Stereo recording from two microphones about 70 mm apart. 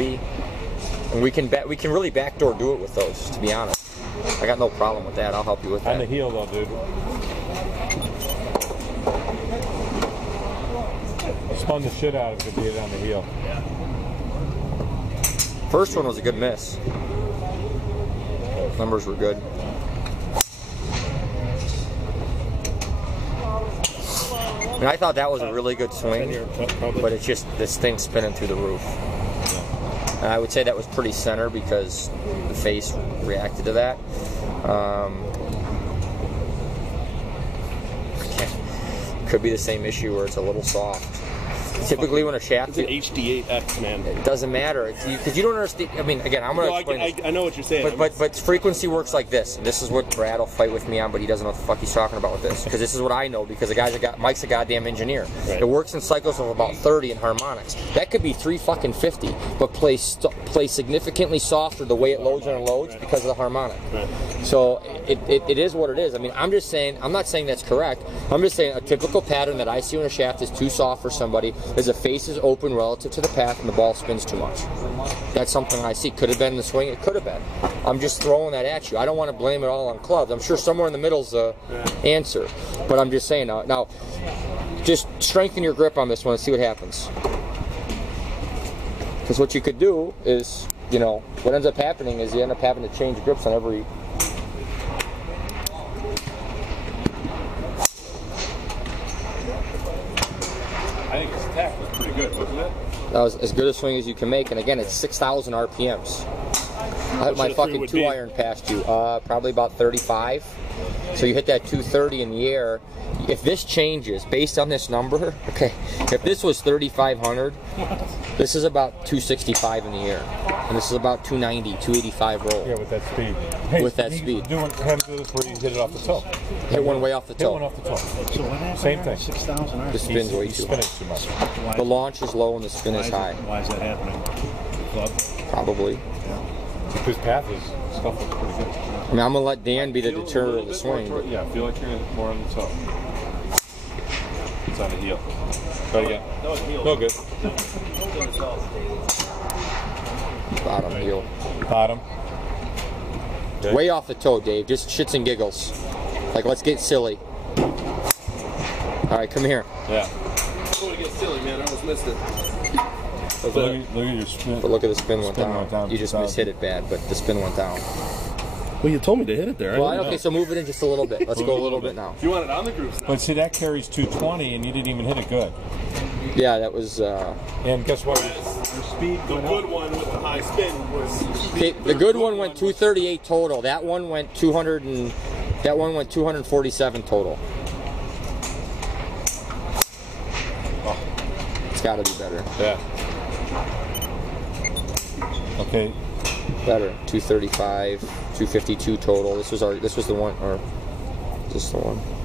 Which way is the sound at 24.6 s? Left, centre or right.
Centre.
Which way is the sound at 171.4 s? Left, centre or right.
Right.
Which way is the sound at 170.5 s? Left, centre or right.
Centre.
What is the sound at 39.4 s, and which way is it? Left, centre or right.
Speech, left.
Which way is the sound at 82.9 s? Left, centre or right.
Centre.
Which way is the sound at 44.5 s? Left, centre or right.
Left.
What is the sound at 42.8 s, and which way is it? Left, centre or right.
Speech, centre.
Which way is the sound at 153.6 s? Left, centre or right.
Centre.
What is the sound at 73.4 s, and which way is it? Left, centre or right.
Speech, centre.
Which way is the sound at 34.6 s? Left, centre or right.
Centre.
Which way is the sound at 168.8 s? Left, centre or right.
Centre.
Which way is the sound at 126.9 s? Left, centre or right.
Centre.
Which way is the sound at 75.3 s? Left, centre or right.
Centre.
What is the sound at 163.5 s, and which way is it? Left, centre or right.
Speech, right.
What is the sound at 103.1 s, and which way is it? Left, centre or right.
Speech, centre.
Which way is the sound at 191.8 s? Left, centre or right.
Centre.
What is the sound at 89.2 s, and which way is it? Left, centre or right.
Speech, centre.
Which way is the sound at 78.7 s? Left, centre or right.
Centre.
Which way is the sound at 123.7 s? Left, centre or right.
Right.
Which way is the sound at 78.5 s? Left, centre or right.
Centre.